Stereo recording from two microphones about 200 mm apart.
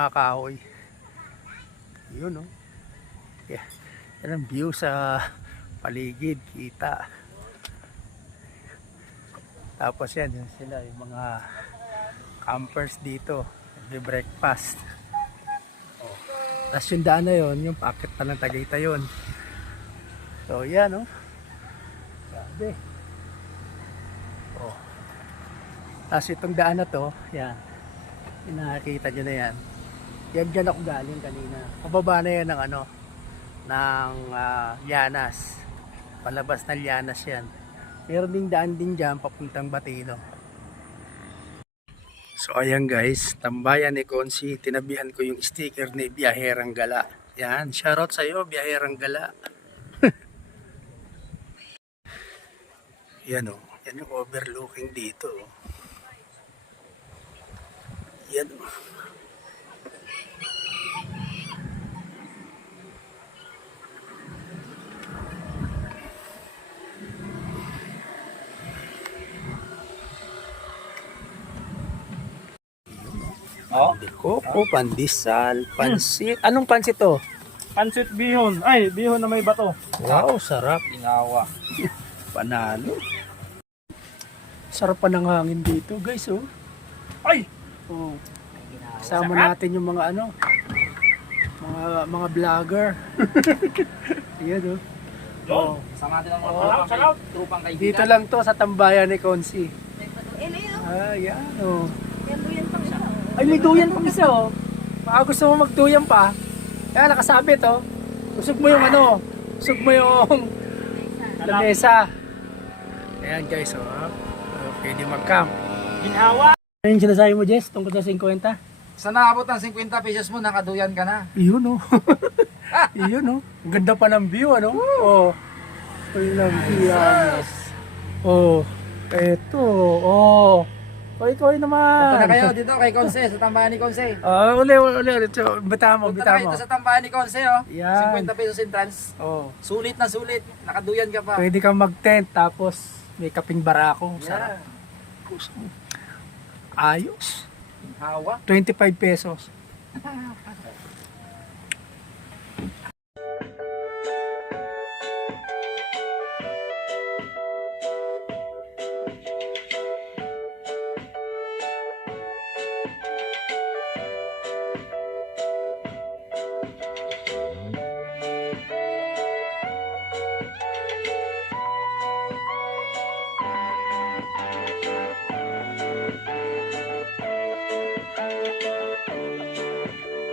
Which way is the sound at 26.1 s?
10° left (ahead or behind).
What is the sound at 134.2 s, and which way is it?
Speech, 10° right (ahead or behind).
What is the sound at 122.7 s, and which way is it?
Speech, 10° right (ahead or behind).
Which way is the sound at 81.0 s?
40° right (ahead or behind).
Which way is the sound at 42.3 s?
10° right (ahead or behind).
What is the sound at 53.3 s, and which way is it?
Speech, 5° right (ahead or behind).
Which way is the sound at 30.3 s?
35° left (ahead or behind).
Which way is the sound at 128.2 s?
10° right (ahead or behind).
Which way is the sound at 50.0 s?
5° right (ahead or behind).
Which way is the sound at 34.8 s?
15° left (ahead or behind).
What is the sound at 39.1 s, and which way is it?
Speech, 35° left (ahead or behind).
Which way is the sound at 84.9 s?
40° left (ahead or behind).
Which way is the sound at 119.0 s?
15° right (ahead or behind).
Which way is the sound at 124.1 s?
15° left (ahead or behind).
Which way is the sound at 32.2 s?
15° left (ahead or behind).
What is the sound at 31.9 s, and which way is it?
Speech, 35° left (ahead or behind).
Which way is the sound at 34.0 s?
40° left (ahead or behind).